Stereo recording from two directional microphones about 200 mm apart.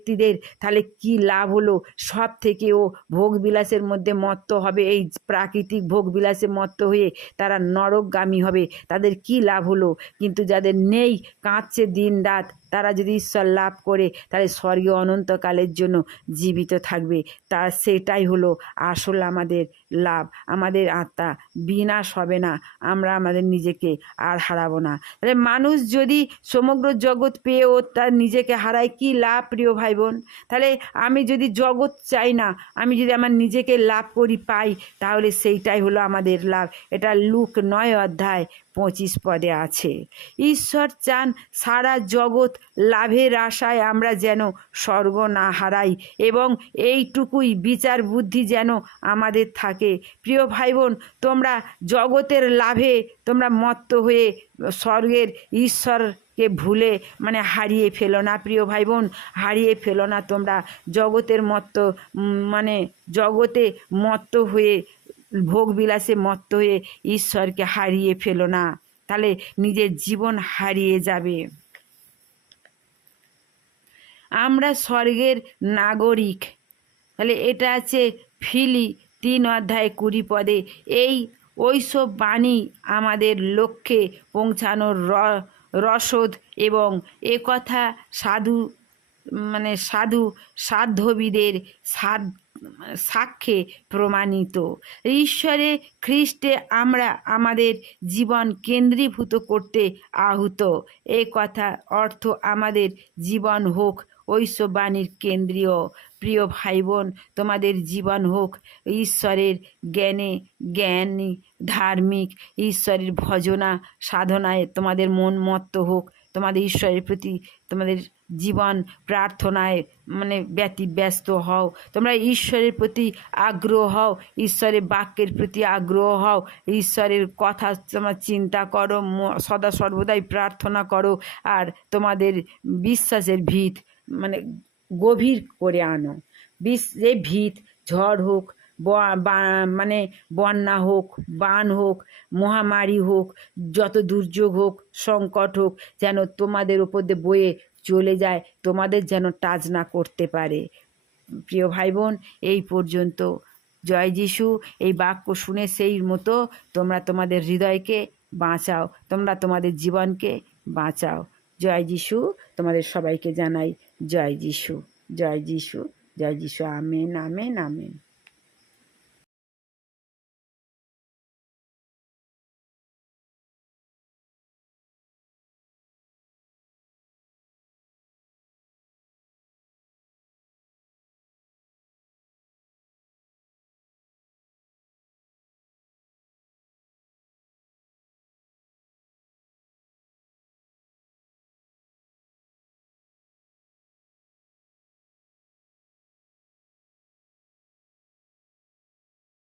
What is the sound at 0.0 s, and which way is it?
Speech, 35° right (ahead or behind).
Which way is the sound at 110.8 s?
35° right (ahead or behind).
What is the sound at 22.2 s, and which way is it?
Speech, 40° right (ahead or behind).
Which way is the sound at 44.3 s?
45° right (ahead or behind).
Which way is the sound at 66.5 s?
40° right (ahead or behind).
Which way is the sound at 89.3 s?
35° right (ahead or behind).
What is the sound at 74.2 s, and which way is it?
Speech, 35° right (ahead or behind).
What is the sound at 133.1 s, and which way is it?
A woman's voice, 40° right (ahead or behind).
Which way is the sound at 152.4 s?
40° right (ahead or behind).